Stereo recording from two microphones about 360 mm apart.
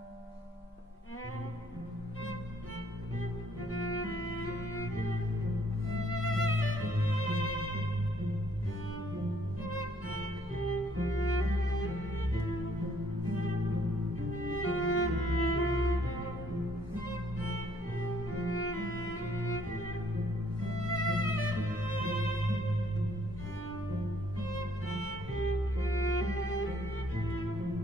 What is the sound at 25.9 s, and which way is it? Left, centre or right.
Music, left.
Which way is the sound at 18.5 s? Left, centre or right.
Left.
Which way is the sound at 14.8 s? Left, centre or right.
Left.